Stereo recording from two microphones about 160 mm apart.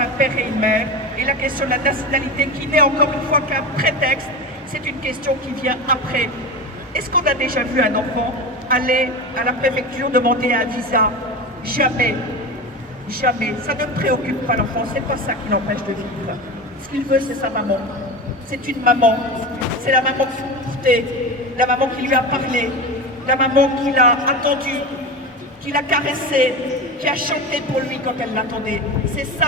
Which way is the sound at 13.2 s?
60° right (ahead or behind).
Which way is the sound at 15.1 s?
65° right (ahead or behind).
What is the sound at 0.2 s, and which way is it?
A woman's voice, 65° right (ahead or behind).